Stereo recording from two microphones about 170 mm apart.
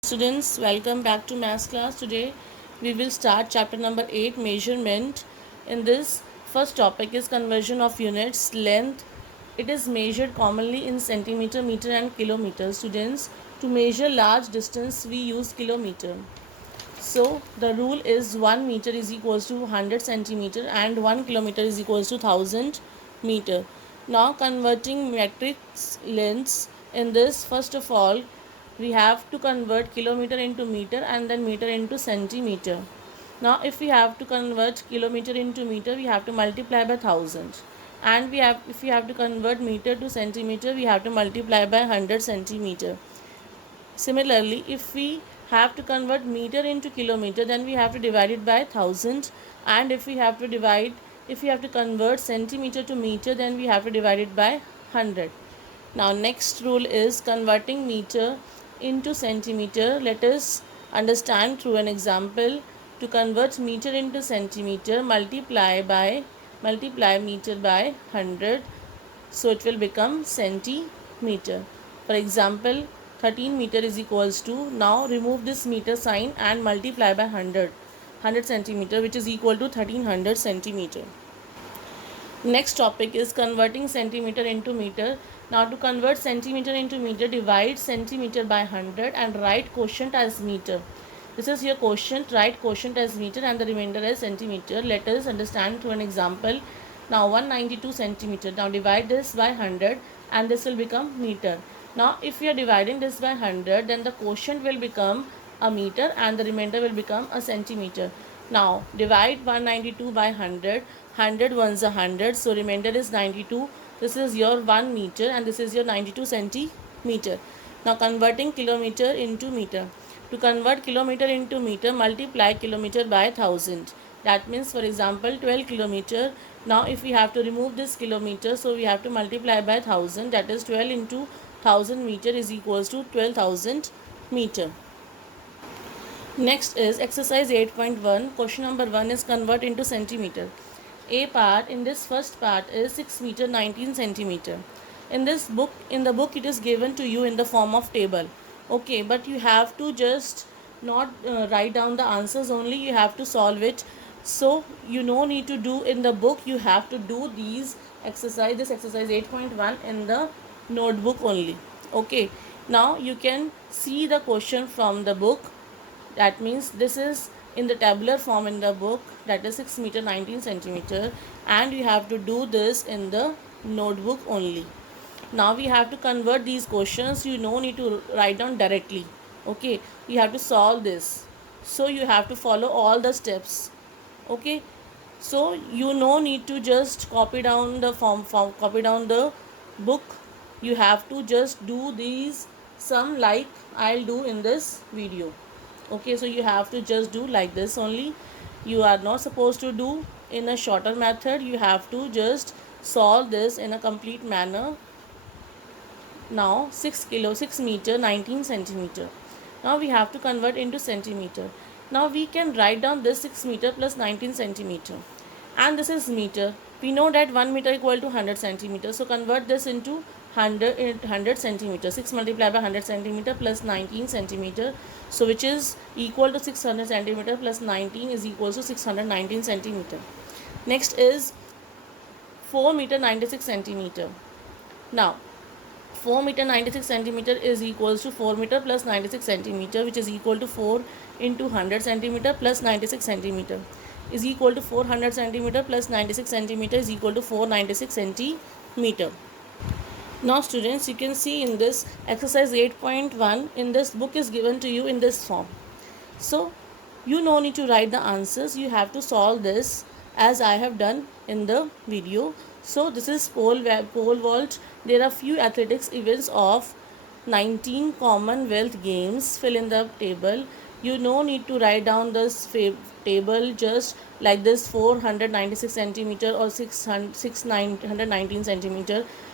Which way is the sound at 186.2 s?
50° right (ahead or behind).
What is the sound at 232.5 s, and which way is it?
A woman's voice, 50° right (ahead or behind).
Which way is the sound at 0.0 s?
45° right (ahead or behind).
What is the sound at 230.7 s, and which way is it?
A woman's voice, 50° right (ahead or behind).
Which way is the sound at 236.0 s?
50° right (ahead or behind).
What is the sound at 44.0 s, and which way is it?
A woman's voice, 50° right (ahead or behind).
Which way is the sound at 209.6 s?
50° right (ahead or behind).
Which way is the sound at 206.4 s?
55° right (ahead or behind).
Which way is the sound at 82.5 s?
45° right (ahead or behind).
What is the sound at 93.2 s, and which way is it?
A woman's voice, 55° right (ahead or behind).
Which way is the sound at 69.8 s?
55° right (ahead or behind).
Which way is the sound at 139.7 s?
50° right (ahead or behind).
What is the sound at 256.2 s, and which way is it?
A woman's voice, 50° right (ahead or behind).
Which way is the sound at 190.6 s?
50° right (ahead or behind).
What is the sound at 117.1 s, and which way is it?
A woman's voice, 50° right (ahead or behind).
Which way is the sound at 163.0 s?
55° right (ahead or behind).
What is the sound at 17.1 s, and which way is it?
Speech, 55° right (ahead or behind).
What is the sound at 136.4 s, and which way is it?
A woman's voice, 45° right (ahead or behind).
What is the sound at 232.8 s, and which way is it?
A woman's voice, 50° right (ahead or behind).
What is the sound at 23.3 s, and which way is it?
A woman's voice, 40° right (ahead or behind).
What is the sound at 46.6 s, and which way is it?
A woman's voice, 50° right (ahead or behind).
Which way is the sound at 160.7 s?
50° right (ahead or behind).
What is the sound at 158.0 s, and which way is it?
A woman's voice, 60° right (ahead or behind).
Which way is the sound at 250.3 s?
40° right (ahead or behind).